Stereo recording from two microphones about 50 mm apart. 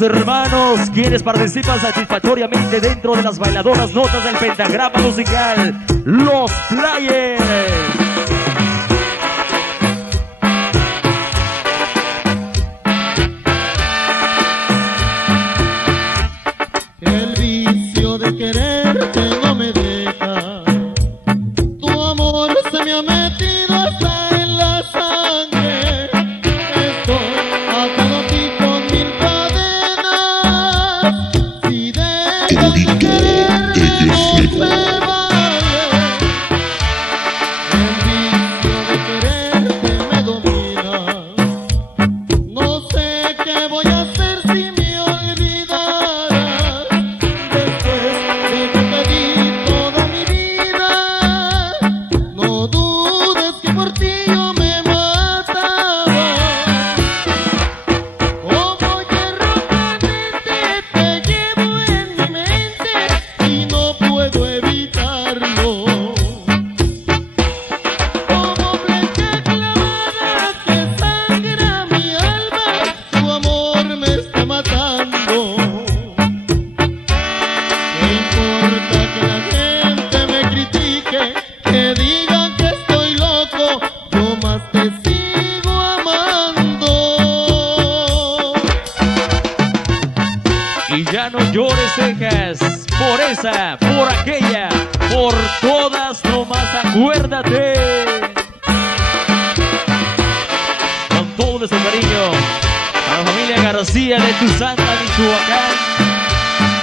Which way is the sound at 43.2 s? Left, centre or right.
Right.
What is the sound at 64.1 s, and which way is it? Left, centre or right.
Music, right.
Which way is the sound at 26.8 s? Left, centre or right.
Right.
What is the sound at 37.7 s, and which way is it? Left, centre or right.
Music, right.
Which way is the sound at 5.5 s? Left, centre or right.
Right.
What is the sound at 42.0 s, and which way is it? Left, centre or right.
Music, right.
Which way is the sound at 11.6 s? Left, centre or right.
Right.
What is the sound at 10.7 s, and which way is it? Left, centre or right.
Music, right.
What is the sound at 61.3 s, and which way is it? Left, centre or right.
Music, right.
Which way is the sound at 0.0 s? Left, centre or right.
Right.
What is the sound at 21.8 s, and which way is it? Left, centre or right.
Music, right.